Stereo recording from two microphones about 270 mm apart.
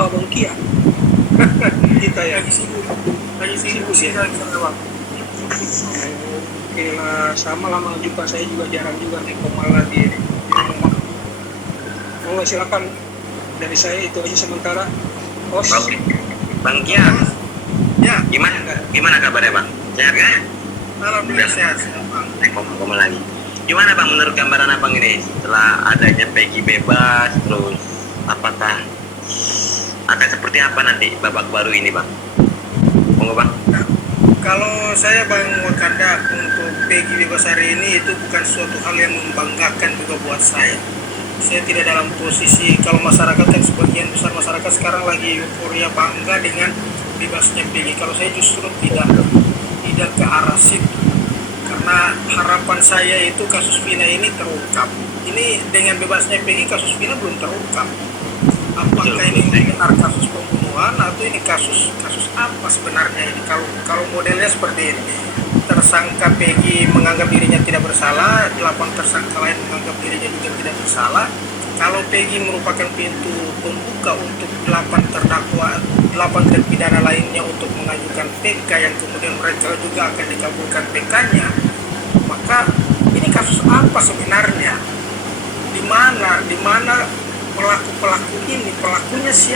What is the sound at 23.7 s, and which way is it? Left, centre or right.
A man's voice, centre.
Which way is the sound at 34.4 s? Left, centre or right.
Centre.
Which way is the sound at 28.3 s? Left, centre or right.
Centre.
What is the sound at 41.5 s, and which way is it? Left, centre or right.
A man's voice, centre.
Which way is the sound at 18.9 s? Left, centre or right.
Centre.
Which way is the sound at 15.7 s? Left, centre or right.
Centre.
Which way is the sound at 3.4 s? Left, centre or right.
Centre.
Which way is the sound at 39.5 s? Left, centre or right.
Centre.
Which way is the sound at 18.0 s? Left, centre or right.
Centre.